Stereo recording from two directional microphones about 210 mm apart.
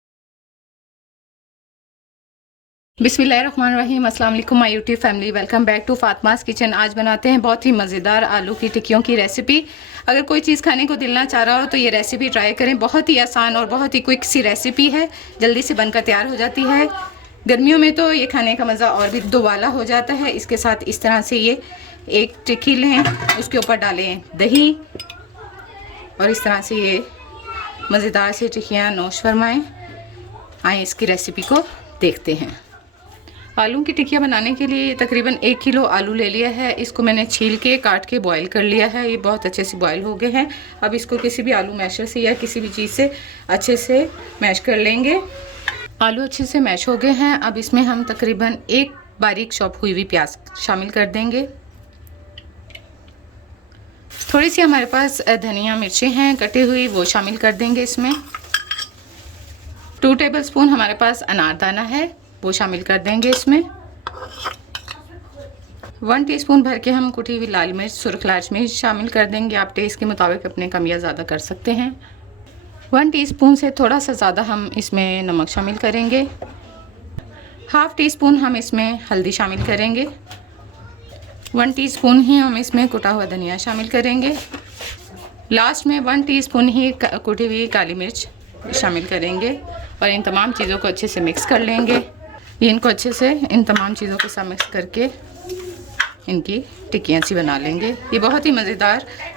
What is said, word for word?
बिस्मिल्लाहिर्रहमानिर्रहीम। अस्सलाम वालेकुम my YouTube family, welcome back to Fatima's kitchen. आज बनाते हैं बहुत ही मज़ेदार आलू की टिक्कियों की रेसिपी। अगर कोई चीज़ खाने को दिल ना चाह रहा हो तो ये रेसिपी ट्राई करें। बहुत ही आसान और बहुत ही क्विक सी रेसिपी है, जल्दी से बनकर तैयार हो जाती है। गर्मियों में तो ये खाने का मज़ा और भी दोबाला हो जाता है। इसके साथ इस तरह से ये एक टिक्की लें, उसके ऊपर डालें दही और इस तरह से ये मज़ेदार से टिक्कियाँ नोश फरमाएँ। आए इसकी रेसिपी को देखते हैं। आलू की टिक्कियाँ बनाने के लिए तकरीबन एक किलो आलू ले लिया है। इसको मैंने छील के काट के बॉईल कर लिया है। ये बहुत अच्छे से बॉईल हो गए हैं। अब इसको किसी भी आलू मैशर से या किसी भी चीज़ से अच्छे से मैश कर लेंगे। आलू अच्छे से मैश हो गए हैं। अब इसमें हम तकरीबन एक बारीक चॉप हुई हुई प्याज शामिल कर देंगे। थोड़ी सी हमारे पास धनिया मिर्चें हैं कटी हुई, वो शामिल कर देंगे इसमें। टू टेबल स्पून हमारे पास अनारदाना है, वो शामिल कर देंगे इसमें। वन टीस्पून भर के हम कुटी हुई लाल मिर्च, सुर्ख लाल मिर्च शामिल कर देंगे। आप टेस्ट के मुताबिक अपने कम या ज़्यादा कर सकते हैं। वन टीस्पून से थोड़ा सा ज़्यादा हम इसमें नमक शामिल करेंगे। हाफ़ टी स्पून हम इसमें हल्दी शामिल करेंगे। वन टीस्पून ही हम इसमें कुटा हुआ धनिया शामिल करेंगे। लास्ट में वन टीस्पून ही कुटी हुई काली मिर्च शामिल करेंगे और इन तमाम चीज़ों को अच्छे से मिक्स कर लेंगे। इनको अच्छे से इन तमाम चीज़ों के साथ मिक्स करके इनकी टिक्कियाँ सी बना लेंगे। ये बहुत ही मज़ेदार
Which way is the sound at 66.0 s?
50° right (ahead or behind).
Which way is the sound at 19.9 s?
50° left (ahead or behind).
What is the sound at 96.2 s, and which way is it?
A woman's voice, 50° right (ahead or behind).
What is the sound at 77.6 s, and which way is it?
Speech, 45° right (ahead or behind).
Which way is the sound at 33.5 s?
35° right (ahead or behind).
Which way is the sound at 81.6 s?
45° right (ahead or behind).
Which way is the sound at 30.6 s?
50° left (ahead or behind).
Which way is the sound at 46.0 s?
35° right (ahead or behind).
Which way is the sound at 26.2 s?
50° left (ahead or behind).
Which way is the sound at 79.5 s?
45° right (ahead or behind).